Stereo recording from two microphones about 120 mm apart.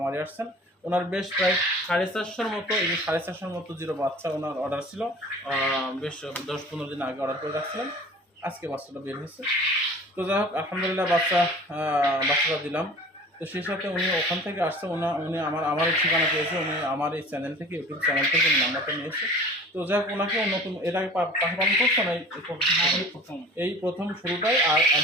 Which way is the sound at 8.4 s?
15° right (ahead or behind).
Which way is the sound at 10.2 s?
15° right (ahead or behind).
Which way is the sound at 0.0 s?
20° right (ahead or behind).